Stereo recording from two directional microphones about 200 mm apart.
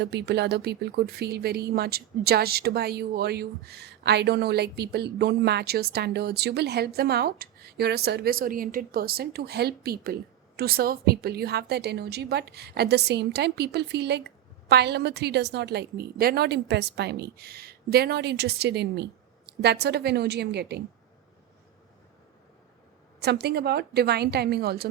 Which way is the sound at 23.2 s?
55° right (ahead or behind).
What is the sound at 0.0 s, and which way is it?
A woman's voice, 60° right (ahead or behind).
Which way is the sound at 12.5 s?
55° right (ahead or behind).